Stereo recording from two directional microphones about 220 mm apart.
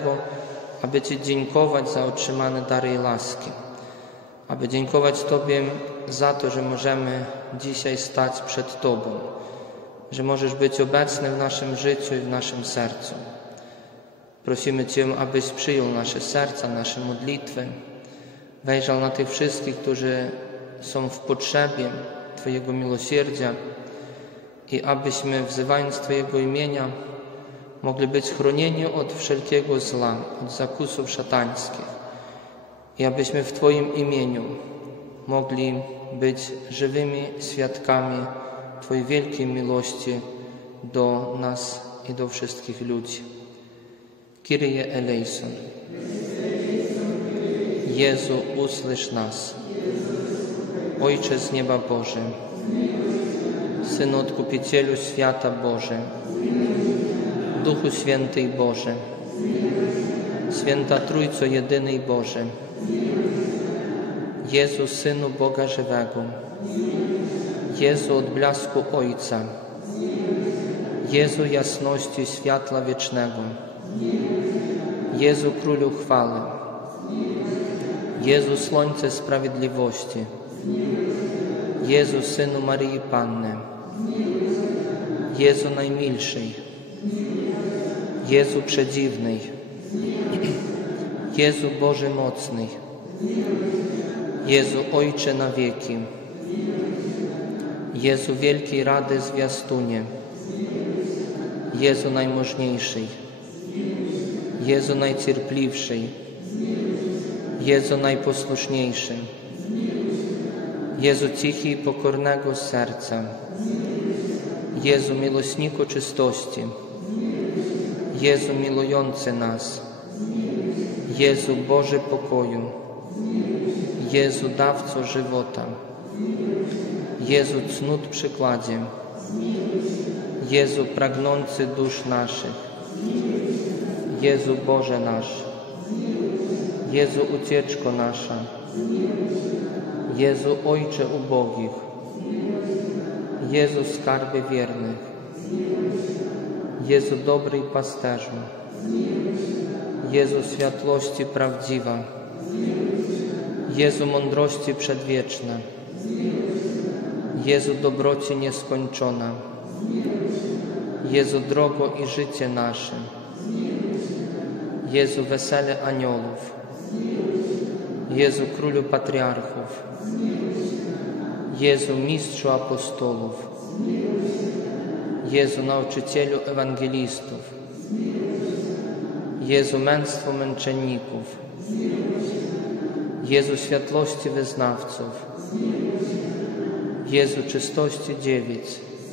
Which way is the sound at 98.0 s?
45° left (ahead or behind).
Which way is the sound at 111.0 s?
40° left (ahead or behind).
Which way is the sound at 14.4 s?
45° left (ahead or behind).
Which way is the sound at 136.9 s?
40° left (ahead or behind).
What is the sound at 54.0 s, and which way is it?
A man's voice, 45° left (ahead or behind).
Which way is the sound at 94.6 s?
40° left (ahead or behind).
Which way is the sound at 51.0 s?
45° left (ahead or behind).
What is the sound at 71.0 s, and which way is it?
A man's voice, 45° left (ahead or behind).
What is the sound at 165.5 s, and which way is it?
A man's voice, 45° left (ahead or behind).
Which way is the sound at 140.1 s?
40° left (ahead or behind).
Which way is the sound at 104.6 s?
45° left (ahead or behind).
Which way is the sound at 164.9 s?
45° left (ahead or behind).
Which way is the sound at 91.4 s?
40° left (ahead or behind).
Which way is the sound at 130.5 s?
45° left (ahead or behind).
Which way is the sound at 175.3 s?
40° left (ahead or behind).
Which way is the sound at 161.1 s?
45° left (ahead or behind).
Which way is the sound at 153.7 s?
40° left (ahead or behind).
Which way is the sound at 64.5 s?
45° left (ahead or behind).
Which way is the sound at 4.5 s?
45° left (ahead or behind).